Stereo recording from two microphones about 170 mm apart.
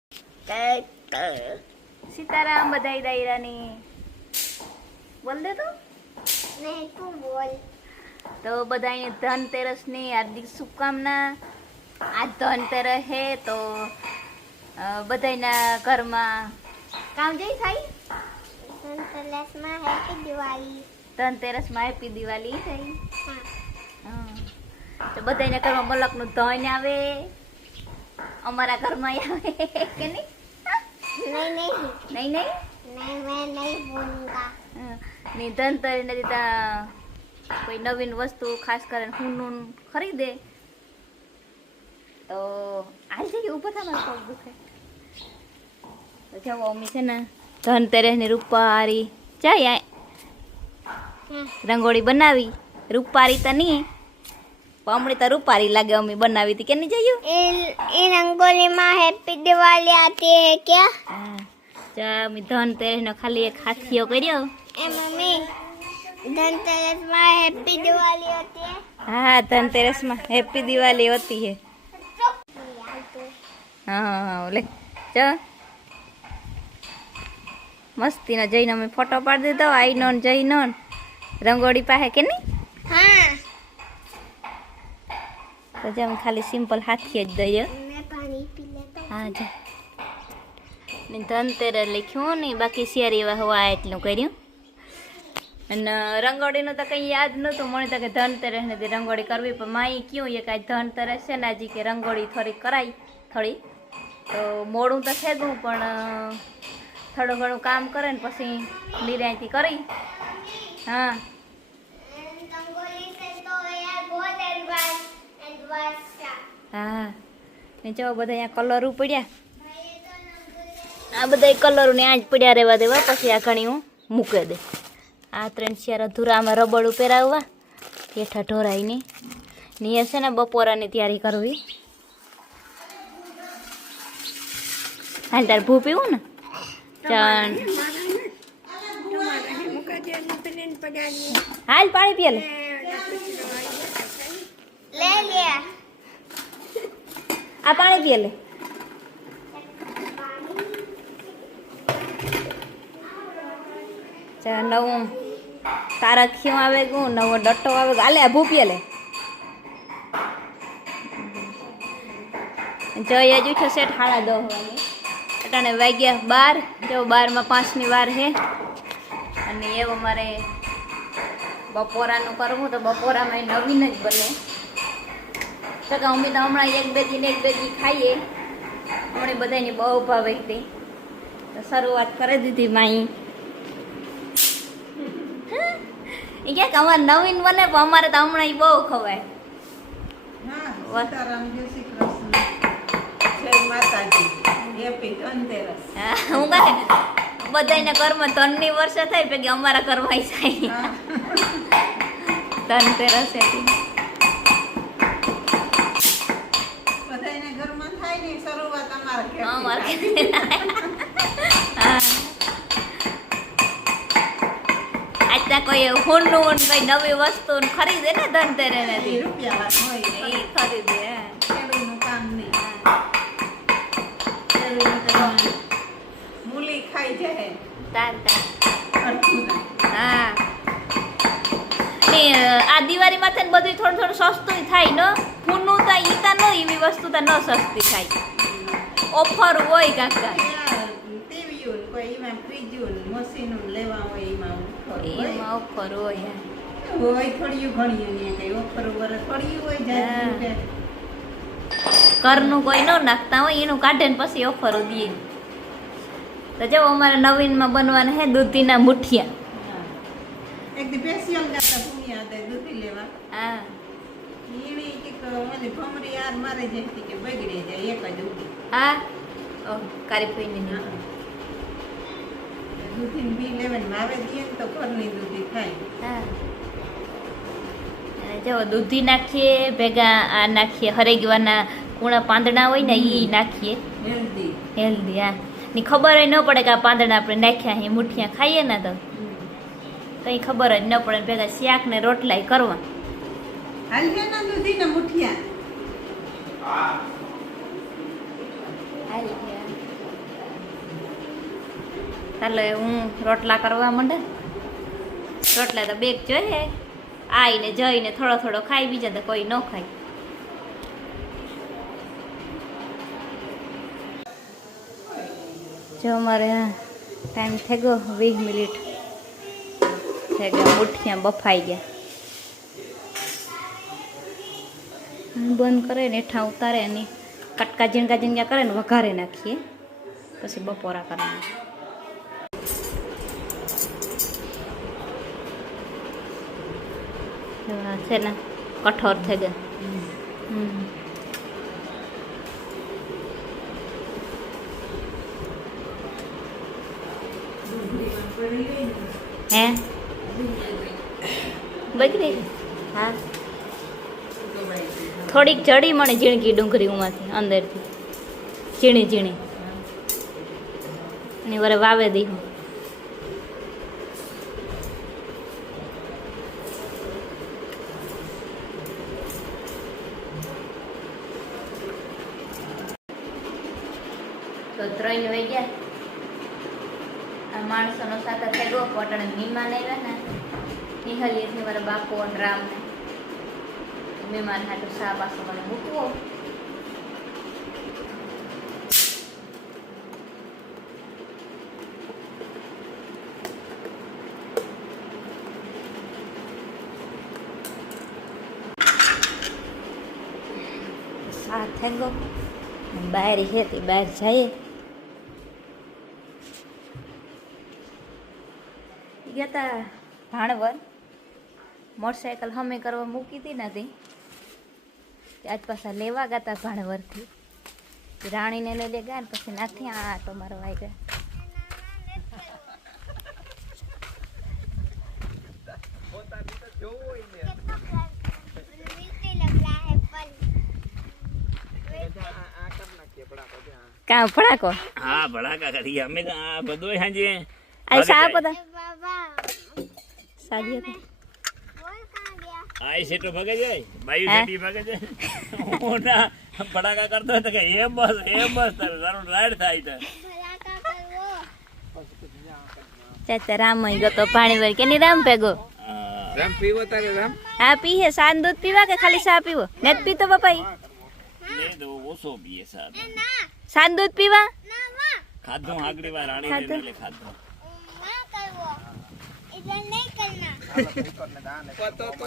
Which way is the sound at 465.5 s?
45° right (ahead or behind).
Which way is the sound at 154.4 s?
15° left (ahead or behind).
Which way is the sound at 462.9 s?
65° right (ahead or behind).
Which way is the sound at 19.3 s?
15° right (ahead or behind).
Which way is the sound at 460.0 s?
15° right (ahead or behind).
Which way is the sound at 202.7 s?
5° right (ahead or behind).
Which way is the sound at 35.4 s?
5° left (ahead or behind).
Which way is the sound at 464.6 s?
70° right (ahead or behind).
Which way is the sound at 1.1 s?
30° left (ahead or behind).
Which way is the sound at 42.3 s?
5° left (ahead or behind).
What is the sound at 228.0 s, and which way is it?
Speech, centre (ahead or behind).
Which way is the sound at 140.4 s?
55° left (ahead or behind).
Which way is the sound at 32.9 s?
10° right (ahead or behind).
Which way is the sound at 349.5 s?
Centre (ahead or behind).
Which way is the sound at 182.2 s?
75° right (ahead or behind).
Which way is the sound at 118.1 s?
10° right (ahead or behind).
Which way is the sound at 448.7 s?
25° right (ahead or behind).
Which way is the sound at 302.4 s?
5° right (ahead or behind).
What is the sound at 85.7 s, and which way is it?
A woman's voice, 10° left (ahead or behind).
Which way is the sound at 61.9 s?
5° right (ahead or behind).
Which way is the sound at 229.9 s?
Centre (ahead or behind).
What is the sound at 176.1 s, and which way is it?
A woman's voice, 15° right (ahead or behind).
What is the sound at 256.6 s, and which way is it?
A woman's voice, 15° right (ahead or behind).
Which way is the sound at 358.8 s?
5° left (ahead or behind).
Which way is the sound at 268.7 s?
Centre (ahead or behind).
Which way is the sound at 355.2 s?
Centre (ahead or behind).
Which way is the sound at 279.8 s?
Centre (ahead or behind).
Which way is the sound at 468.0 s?
35° right (ahead or behind).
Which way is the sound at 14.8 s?
10° left (ahead or behind).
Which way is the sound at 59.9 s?
20° left (ahead or behind).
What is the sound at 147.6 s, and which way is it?
A woman's voice, 15° left (ahead or behind).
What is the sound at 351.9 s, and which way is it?
A woman's voice, 5° right (ahead or behind).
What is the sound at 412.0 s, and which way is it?
A woman's voice, centre (ahead or behind).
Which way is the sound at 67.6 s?
70° left (ahead or behind).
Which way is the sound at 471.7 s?
60° left (ahead or behind).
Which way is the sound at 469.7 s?
30° right (ahead or behind).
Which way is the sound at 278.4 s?
10° right (ahead or behind).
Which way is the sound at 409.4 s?
Centre (ahead or behind).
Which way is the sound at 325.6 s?
5° left (ahead or behind).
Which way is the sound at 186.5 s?
15° right (ahead or behind).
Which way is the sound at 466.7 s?
15° right (ahead or behind).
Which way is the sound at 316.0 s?
20° left (ahead or behind).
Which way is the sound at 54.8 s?
5° left (ahead or behind).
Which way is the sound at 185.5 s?
5° right (ahead or behind).